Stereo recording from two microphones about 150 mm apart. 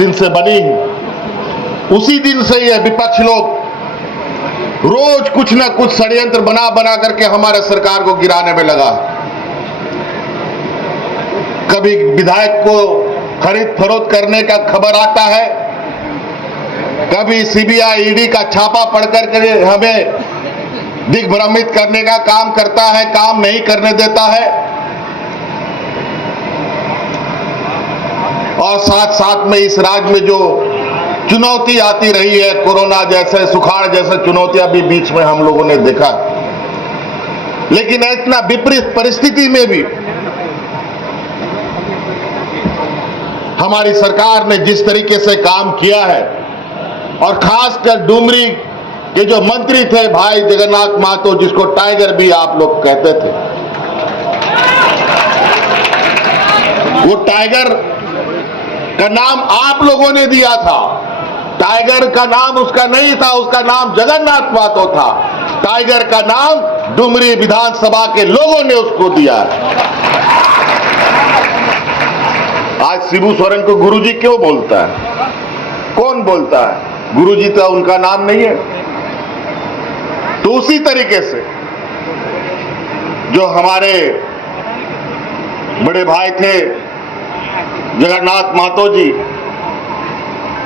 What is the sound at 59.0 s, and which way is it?
A man's voice, 40° left (ahead or behind).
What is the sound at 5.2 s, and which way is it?
A man's voice, 75° left (ahead or behind).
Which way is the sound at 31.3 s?
60° left (ahead or behind).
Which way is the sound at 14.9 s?
25° left (ahead or behind).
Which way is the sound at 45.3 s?
25° left (ahead or behind).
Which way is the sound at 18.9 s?
70° left (ahead or behind).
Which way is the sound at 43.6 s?
25° left (ahead or behind).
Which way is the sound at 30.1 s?
25° left (ahead or behind).